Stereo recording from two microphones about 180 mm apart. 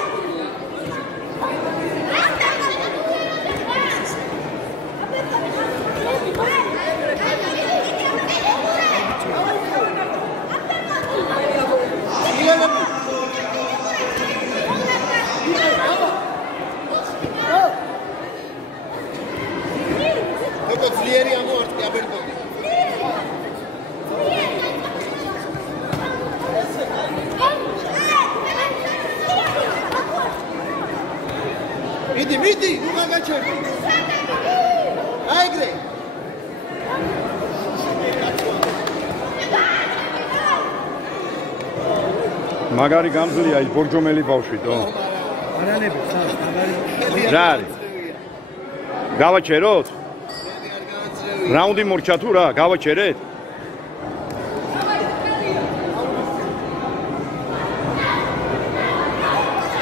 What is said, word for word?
Midi, midi, nu mai gacevi. Hai grei. Magari gamzlia is borjomeli bavshi to. Aranebe, magari. Რა არის? გავაჩეროთ? რაუნდი მორჩა თუ რა, გავაჩერეთ?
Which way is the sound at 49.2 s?
5° right (ahead or behind).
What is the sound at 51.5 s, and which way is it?
Speech, centre (ahead or behind).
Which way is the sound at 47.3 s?
5° right (ahead or behind).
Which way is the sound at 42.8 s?
5° right (ahead or behind).